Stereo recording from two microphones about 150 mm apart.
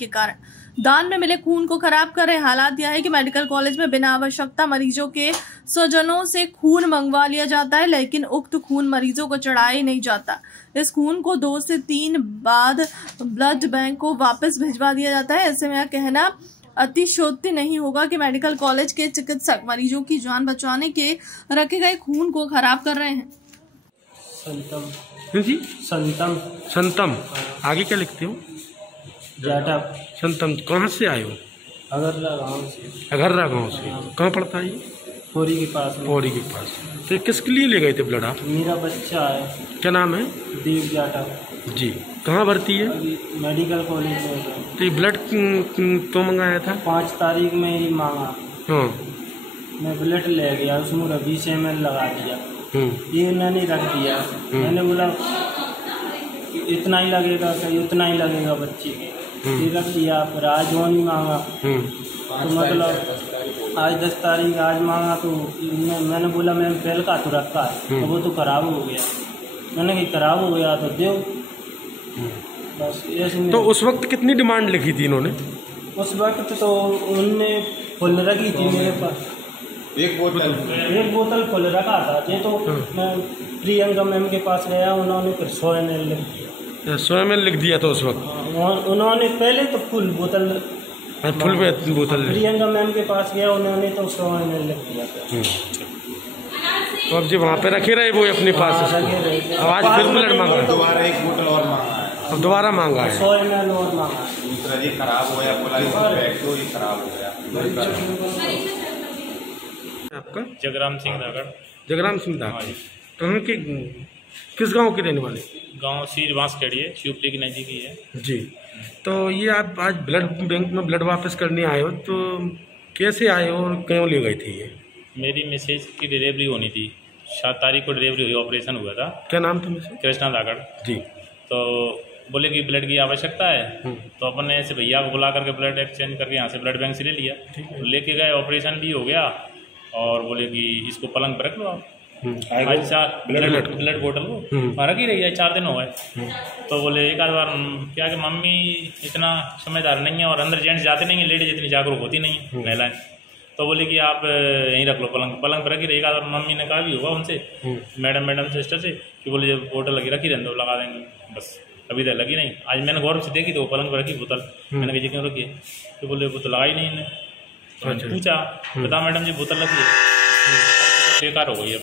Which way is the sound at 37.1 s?
5° right (ahead or behind).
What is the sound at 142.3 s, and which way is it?
Speech, 85° right.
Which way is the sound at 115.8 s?
20° right (ahead or behind).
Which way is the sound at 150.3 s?
20° right (ahead or behind).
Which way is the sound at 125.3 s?
15° right (ahead or behind).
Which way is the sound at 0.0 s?
10° left (ahead or behind).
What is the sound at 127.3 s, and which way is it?
A man's voice, 20° right (ahead or behind).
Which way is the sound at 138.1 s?
15° right (ahead or behind).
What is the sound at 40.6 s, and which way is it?
A man's voice, 15° right (ahead or behind).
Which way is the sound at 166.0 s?
20° right (ahead or behind).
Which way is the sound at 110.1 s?
Centre (ahead or behind).